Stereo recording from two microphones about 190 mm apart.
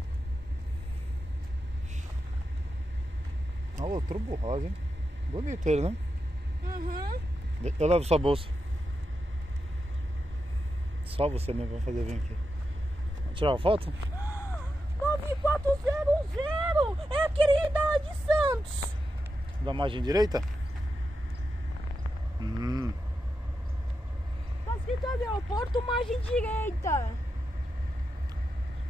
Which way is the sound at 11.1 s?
30° right (ahead or behind).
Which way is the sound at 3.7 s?
30° right (ahead or behind).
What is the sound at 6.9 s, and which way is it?
Speech, 50° right (ahead or behind).